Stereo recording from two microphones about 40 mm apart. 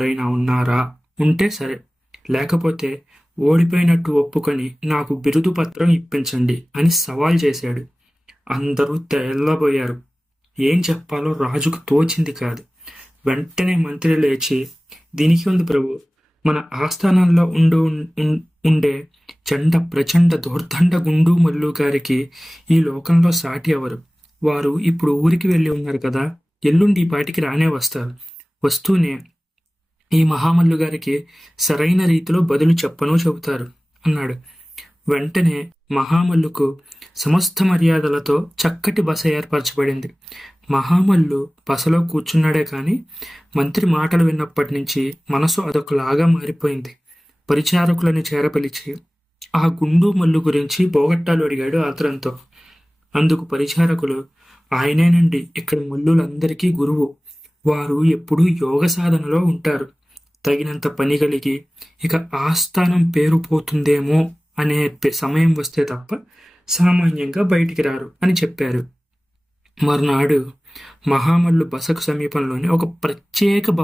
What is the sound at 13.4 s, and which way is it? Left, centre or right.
Speech, centre.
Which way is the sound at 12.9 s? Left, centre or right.
Right.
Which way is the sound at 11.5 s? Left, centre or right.
Centre.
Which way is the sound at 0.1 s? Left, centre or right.
Centre.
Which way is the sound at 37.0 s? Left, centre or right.
Centre.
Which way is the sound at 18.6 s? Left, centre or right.
Centre.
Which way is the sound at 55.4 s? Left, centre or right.
Centre.